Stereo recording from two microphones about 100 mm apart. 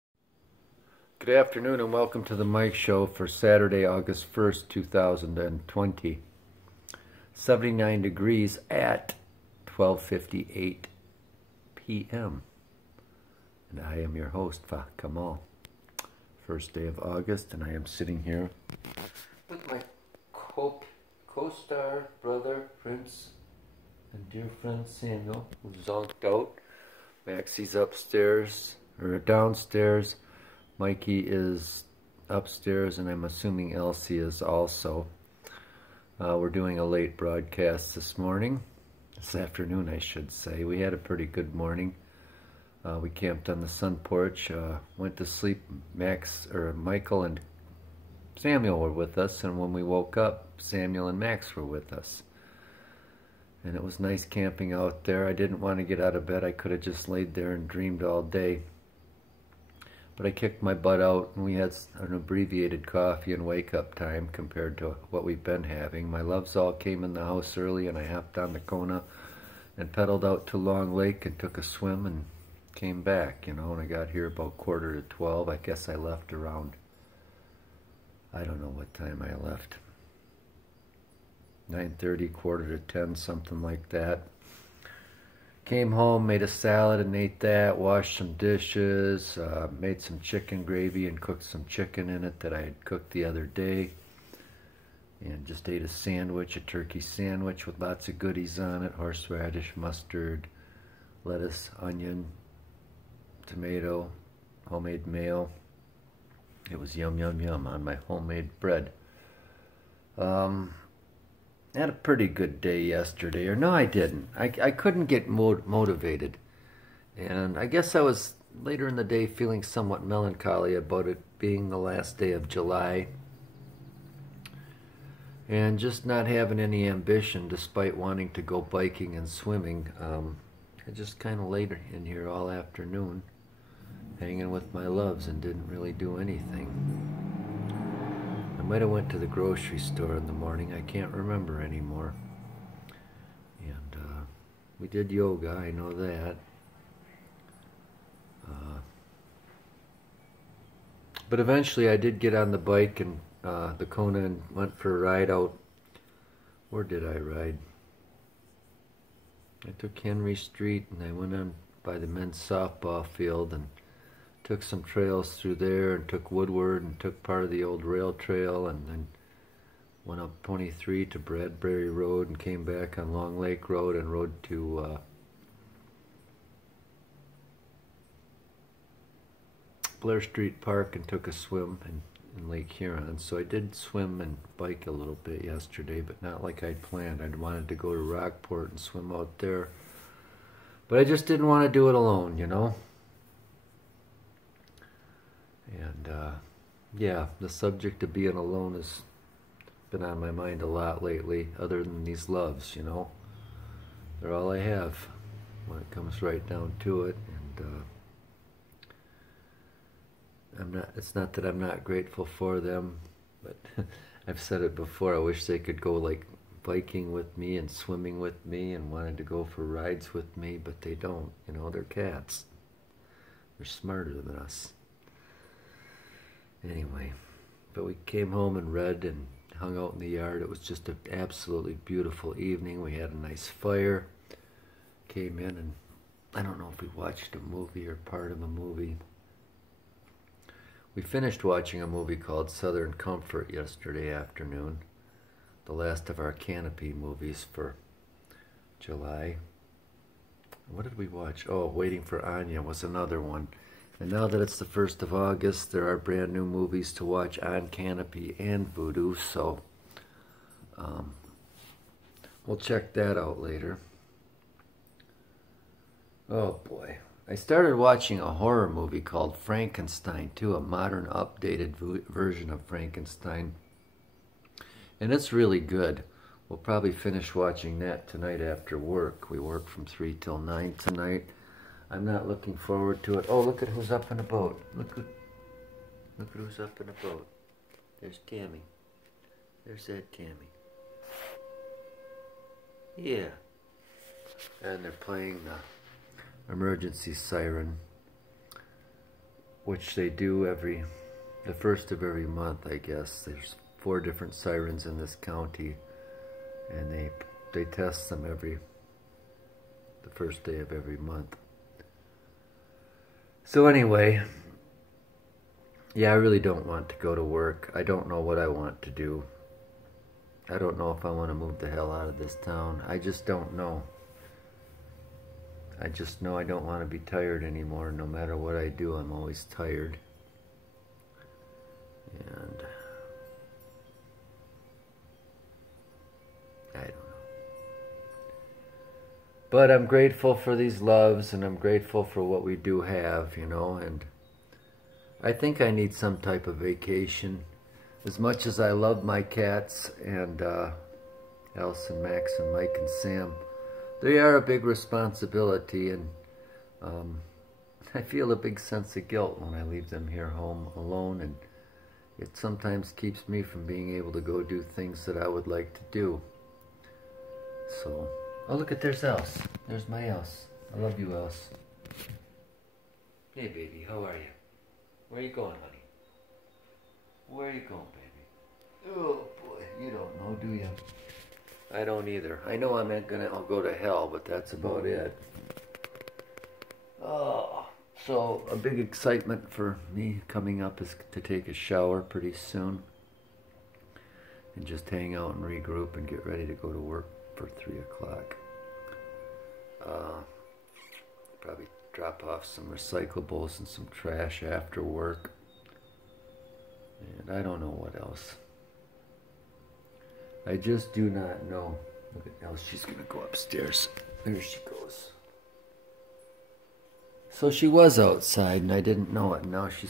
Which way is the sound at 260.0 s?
5° right (ahead or behind).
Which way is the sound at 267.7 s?
5° right (ahead or behind).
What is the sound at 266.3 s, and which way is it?
Speech, 15° left (ahead or behind).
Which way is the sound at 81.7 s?
15° right (ahead or behind).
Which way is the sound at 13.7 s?
20° right (ahead or behind).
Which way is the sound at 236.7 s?
15° right (ahead or behind).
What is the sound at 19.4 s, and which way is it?
Speech, 40° left (ahead or behind).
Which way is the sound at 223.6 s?
Centre (ahead or behind).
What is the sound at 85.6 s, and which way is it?
Speech, 25° right (ahead or behind).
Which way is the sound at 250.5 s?
Centre (ahead or behind).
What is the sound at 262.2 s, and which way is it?
Speech, 10° left (ahead or behind).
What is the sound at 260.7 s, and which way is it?
Dog, 10° right (ahead or behind).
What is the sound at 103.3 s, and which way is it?
Speech, 20° right (ahead or behind).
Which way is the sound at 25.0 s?
50° left (ahead or behind).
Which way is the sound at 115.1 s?
5° right (ahead or behind).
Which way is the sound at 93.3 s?
15° right (ahead or behind).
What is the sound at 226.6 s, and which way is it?
Speech, 15° right (ahead or behind).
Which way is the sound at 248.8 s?
5° left (ahead or behind).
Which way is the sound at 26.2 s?
20° right (ahead or behind).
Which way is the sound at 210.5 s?
15° right (ahead or behind).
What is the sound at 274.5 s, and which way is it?
Speech, 5° left (ahead or behind).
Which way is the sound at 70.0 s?
15° right (ahead or behind).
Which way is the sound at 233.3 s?
Centre (ahead or behind).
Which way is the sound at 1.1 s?
15° right (ahead or behind).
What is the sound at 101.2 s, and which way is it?
Speech, 25° right (ahead or behind).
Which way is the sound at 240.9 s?
5° right (ahead or behind).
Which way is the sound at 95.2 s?
25° right (ahead or behind).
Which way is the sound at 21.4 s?
60° left (ahead or behind).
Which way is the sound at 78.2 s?
25° right (ahead or behind).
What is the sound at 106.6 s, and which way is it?
Speech, 15° right (ahead or behind).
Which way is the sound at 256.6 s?
5° right (ahead or behind).